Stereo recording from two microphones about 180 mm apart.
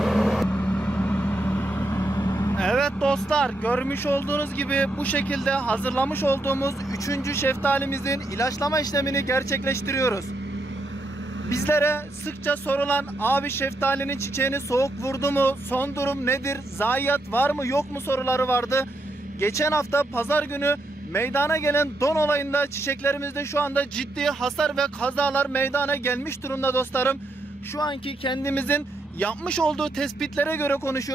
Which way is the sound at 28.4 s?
10° left (ahead or behind).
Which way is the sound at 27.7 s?
25° left (ahead or behind).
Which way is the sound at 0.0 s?
Centre (ahead or behind).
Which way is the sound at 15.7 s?
10° left (ahead or behind).